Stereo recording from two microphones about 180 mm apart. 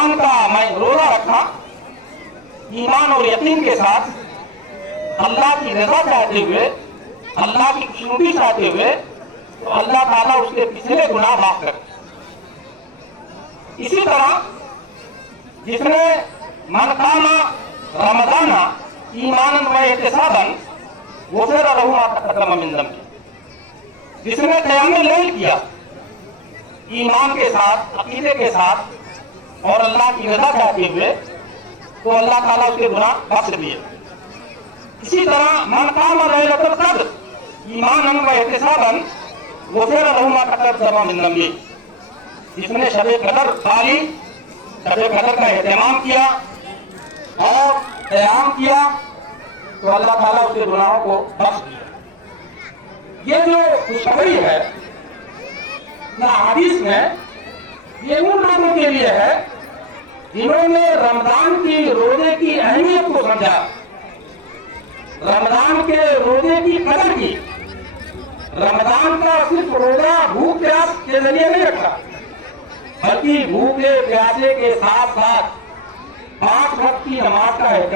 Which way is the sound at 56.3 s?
40° right (ahead or behind).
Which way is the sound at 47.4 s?
45° right (ahead or behind).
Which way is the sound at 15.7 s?
40° right (ahead or behind).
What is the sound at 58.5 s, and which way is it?
A woman's voice, 40° right (ahead or behind).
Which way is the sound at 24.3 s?
45° right (ahead or behind).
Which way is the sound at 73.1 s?
40° right (ahead or behind).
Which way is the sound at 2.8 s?
40° right (ahead or behind).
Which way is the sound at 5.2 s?
40° right (ahead or behind).